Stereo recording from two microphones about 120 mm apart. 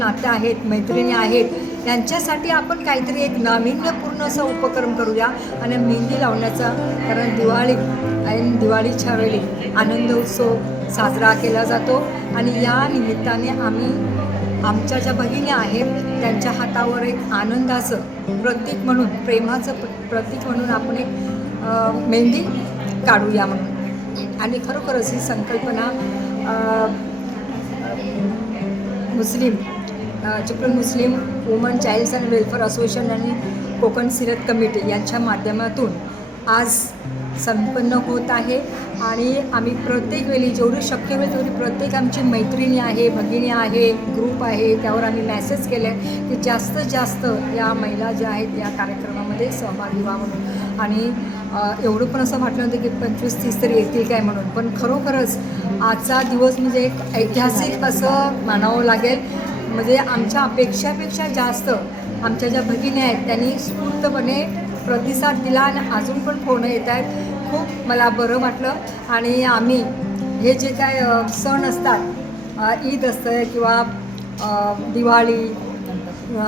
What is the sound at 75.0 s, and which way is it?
A woman's voice, 35° left (ahead or behind).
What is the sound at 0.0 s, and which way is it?
A woman's voice, 25° left (ahead or behind).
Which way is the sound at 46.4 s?
30° left (ahead or behind).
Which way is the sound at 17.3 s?
25° left (ahead or behind).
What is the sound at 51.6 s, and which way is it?
A woman's voice, 30° left (ahead or behind).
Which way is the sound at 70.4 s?
35° left (ahead or behind).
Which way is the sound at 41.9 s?
30° left (ahead or behind).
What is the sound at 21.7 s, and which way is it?
A woman's voice, 30° left (ahead or behind).